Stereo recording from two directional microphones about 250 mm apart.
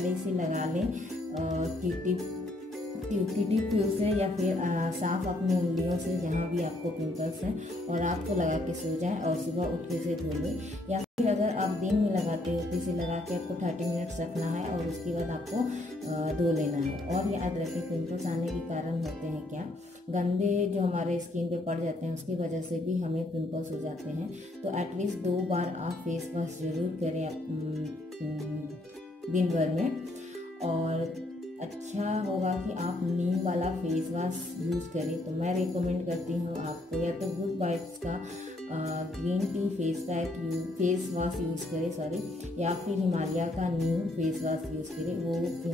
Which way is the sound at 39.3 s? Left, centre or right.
Right.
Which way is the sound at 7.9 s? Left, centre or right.
Right.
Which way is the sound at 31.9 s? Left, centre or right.
Right.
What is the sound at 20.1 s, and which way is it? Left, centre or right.
Speech, right.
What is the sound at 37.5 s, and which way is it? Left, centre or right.
Speech, right.